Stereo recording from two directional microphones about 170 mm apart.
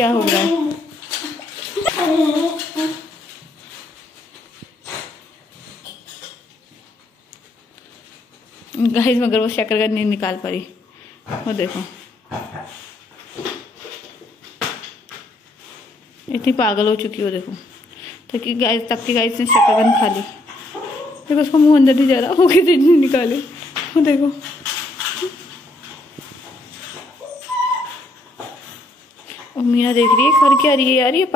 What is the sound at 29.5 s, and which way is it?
Speech, 15° left (ahead or behind).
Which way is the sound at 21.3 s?
20° left (ahead or behind).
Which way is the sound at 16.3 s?
20° left (ahead or behind).